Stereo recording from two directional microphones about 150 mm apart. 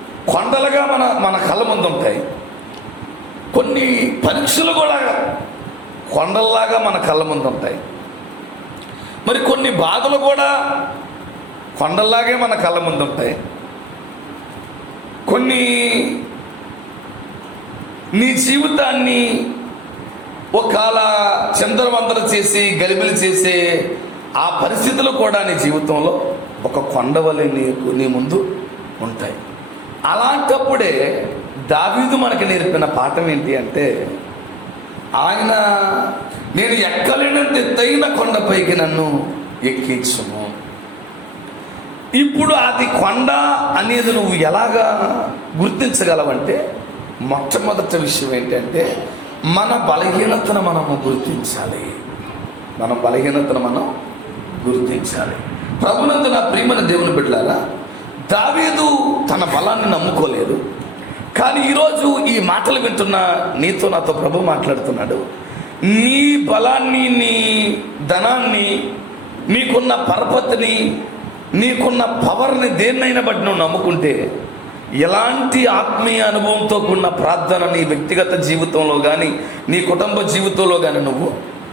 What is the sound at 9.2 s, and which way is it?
A man's voice, 30° right (ahead or behind).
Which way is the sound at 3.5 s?
30° right (ahead or behind).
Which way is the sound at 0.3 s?
20° right (ahead or behind).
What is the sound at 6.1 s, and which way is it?
A man's voice, 20° right (ahead or behind).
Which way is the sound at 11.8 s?
20° right (ahead or behind).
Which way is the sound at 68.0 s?
25° right (ahead or behind).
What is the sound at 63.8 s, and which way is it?
A man's voice, 20° right (ahead or behind).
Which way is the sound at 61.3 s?
20° right (ahead or behind).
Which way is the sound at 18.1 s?
20° right (ahead or behind).